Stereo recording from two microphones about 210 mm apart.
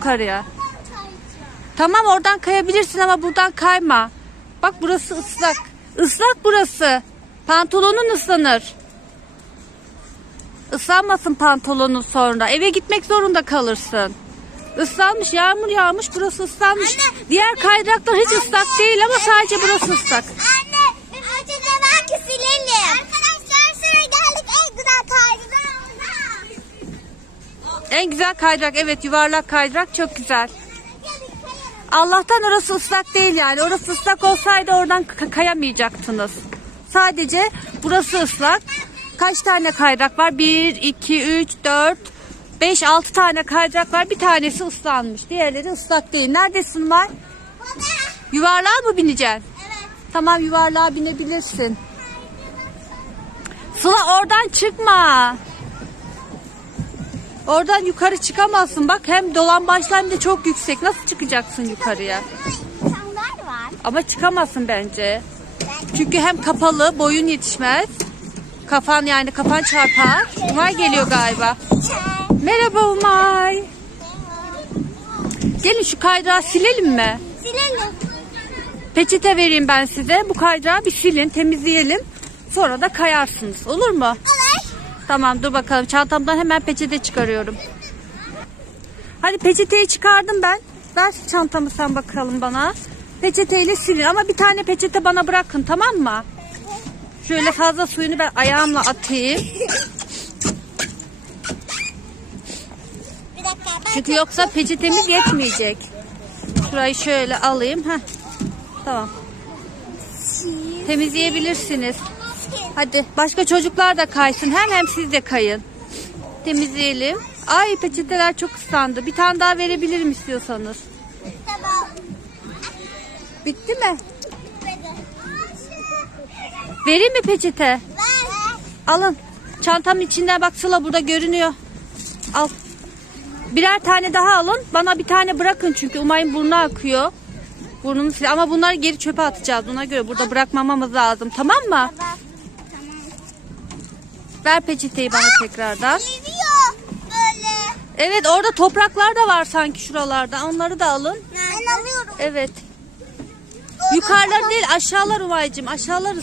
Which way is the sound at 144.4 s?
5° left (ahead or behind).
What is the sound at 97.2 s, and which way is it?
Speech, 5° left (ahead or behind).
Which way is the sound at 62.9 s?
5° right (ahead or behind).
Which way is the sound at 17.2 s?
10° left (ahead or behind).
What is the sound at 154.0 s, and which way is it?
Speech, centre (ahead or behind).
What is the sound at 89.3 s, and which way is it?
Speech, 10° left (ahead or behind).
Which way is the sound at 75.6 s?
5° left (ahead or behind).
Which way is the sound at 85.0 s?
5° left (ahead or behind).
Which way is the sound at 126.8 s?
5° left (ahead or behind).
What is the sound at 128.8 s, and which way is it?
Speech, 10° left (ahead or behind).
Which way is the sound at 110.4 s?
15° left (ahead or behind).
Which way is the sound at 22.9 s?
60° left (ahead or behind).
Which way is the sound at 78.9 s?
5° left (ahead or behind).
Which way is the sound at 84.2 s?
20° left (ahead or behind).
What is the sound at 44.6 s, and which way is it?
A woman's voice, 5° left (ahead or behind).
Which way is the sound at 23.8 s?
35° left (ahead or behind).